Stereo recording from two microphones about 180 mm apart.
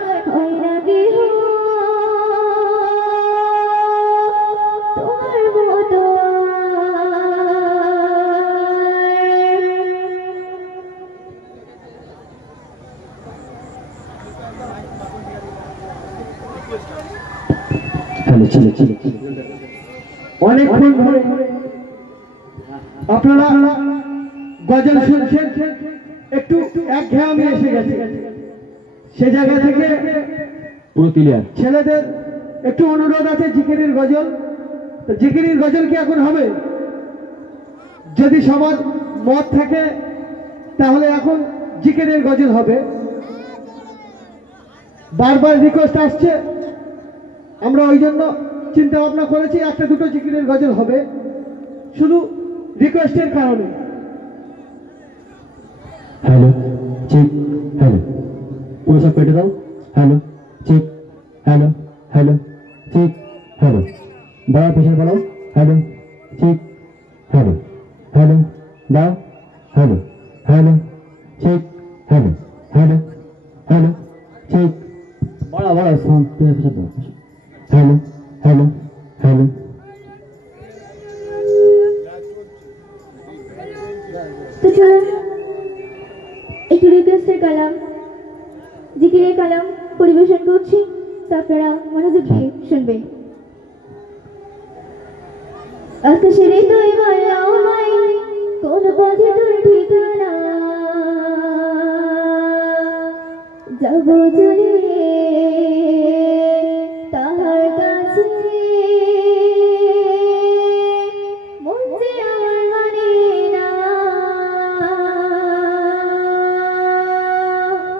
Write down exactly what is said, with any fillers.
অনেকক্ষণ ধরে আপনারা গজল শুনছেন, একটু একঘেয়েমি এসে গেছে। সে জায়গা থেকে ছেলেদের একটু অনুরোধ আছে জিকিরের গজল। জিকিরের গজল কি এখন হবে? যদি সবার মত থাকে তাহলে এখন জিকিরের গজল হবে। বারবার রিকোয়েস্ট আসছে, আমরা ওই জন্য চিন্তা ভাবনা করেছি একটা দুটো জিকিরের গজল হবে, শুধু রিকোয়েস্টের কারণে। হ্যালো ঠিক, হ্যালো পুরো সব কেটে দাও। হ্যালো ঠিক, হ্যালো হ্যালো ঠিক, হ্যালো দাও পেছনে বলো। হ্যালো ঠিক, হ্যালো হ্যালো দাও। হ্যালো হ্যালো ঠিক, হ্যালো হ্যালো হ্যালো ঠিক, বড় বড় সাউন্ড পেছনে দাও। হ্যালো হ্যালো হ্যালো তো চলুন একটু রিকোয়েস্টের কালাম, জিকিরের কালাম পরিবেশন করছি, তা আপনারা মনোযোগ দিয়ে শুনবেন। আকাশের তুই বললাও নাই কোন পথে তোর ঠিকানা, যাব চলে তাহার কাছে, মন যে আমার মানে না।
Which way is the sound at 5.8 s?
40° right (ahead or behind).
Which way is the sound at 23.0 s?
45° right (ahead or behind).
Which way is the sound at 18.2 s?
45° right (ahead or behind).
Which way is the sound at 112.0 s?
45° right (ahead or behind).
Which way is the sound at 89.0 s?
45° right (ahead or behind).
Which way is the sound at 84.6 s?
10° right (ahead or behind).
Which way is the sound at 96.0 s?
45° right (ahead or behind).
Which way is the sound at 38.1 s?
40° right (ahead or behind).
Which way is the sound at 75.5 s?
40° right (ahead or behind).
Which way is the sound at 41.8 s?
45° right (ahead or behind).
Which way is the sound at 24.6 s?
40° right (ahead or behind).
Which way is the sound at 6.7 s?
45° right (ahead or behind).